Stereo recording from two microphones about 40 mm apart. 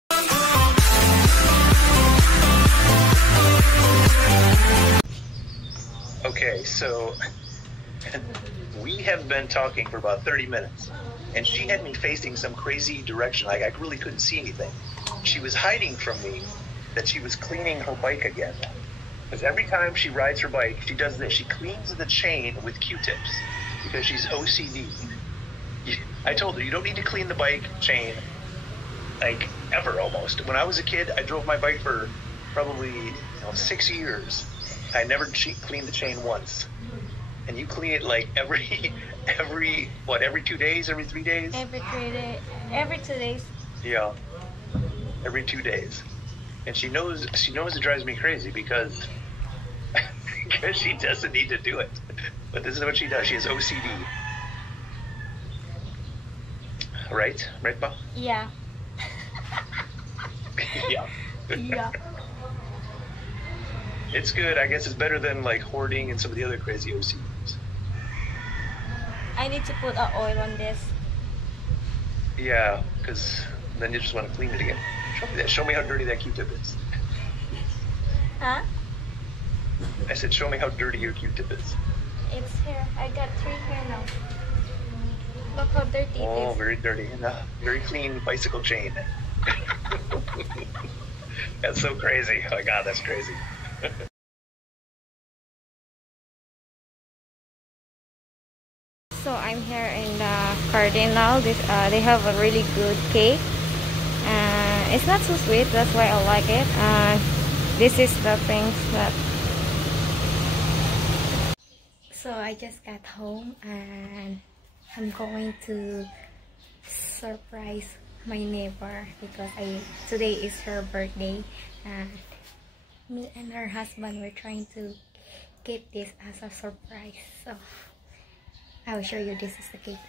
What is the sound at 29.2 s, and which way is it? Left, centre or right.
A man's voice, left.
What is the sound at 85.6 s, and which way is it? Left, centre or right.
Speech, left.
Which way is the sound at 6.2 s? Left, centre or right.
Centre.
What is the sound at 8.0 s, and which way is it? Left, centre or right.
Speech, left.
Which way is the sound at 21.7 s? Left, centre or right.
Left.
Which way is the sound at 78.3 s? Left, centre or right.
Left.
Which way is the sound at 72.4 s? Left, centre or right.
Left.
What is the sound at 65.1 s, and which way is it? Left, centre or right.
Speech, left.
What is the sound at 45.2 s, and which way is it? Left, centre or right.
A man's voice, left.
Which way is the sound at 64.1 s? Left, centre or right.
Left.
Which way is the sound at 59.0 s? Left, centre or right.
Centre.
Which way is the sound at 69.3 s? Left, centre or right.
Centre.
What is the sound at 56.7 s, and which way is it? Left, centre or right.
A woman's voice, left.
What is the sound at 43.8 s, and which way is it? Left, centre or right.
Speech, left.